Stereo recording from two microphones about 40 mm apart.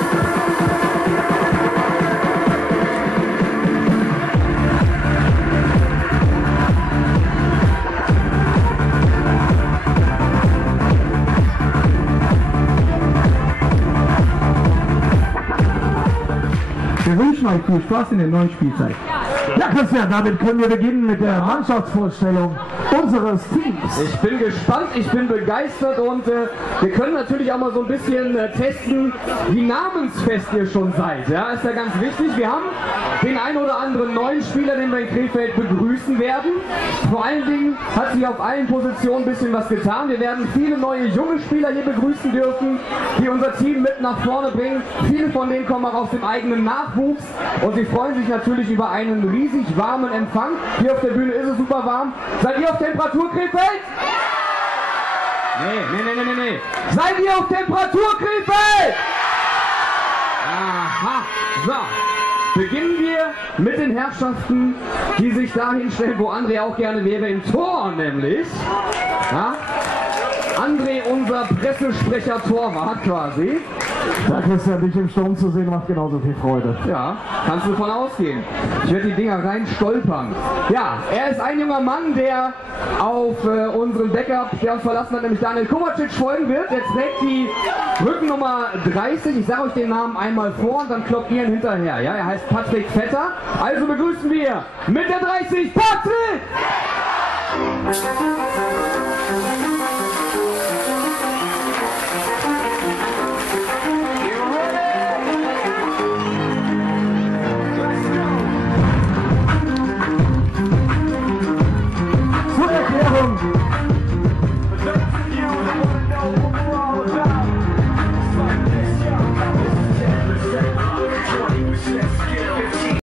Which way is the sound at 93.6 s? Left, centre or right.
Centre.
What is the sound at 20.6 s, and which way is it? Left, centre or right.
A man's voice, left.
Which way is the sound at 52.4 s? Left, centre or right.
Centre.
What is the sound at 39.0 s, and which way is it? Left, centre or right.
A man's voice, left.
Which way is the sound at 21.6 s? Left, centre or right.
Left.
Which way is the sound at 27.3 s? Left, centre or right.
Left.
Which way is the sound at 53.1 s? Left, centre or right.
Left.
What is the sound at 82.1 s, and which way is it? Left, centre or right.
A man's voice, centre.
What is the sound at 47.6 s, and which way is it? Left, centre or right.
A man's voice, left.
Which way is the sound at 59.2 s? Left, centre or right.
Left.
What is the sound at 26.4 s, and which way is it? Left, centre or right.
Speech, left.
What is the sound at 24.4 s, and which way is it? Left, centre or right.
A man's voice, centre.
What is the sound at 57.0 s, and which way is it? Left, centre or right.
A man's voice, centre.